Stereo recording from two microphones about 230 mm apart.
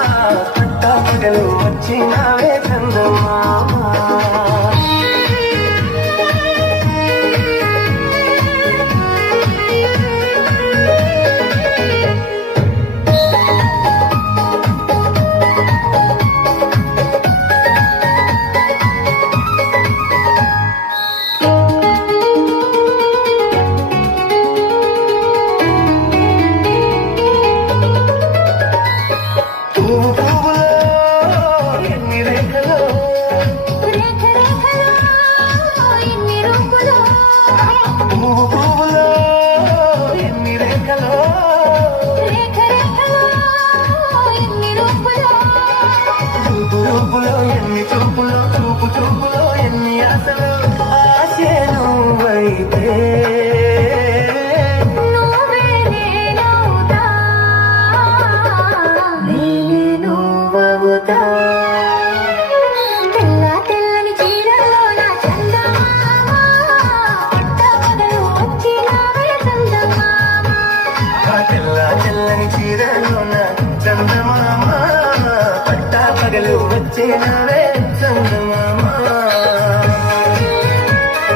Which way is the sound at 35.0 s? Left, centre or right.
Right.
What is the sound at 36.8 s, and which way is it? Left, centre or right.
Music, right.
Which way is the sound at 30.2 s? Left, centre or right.
Right.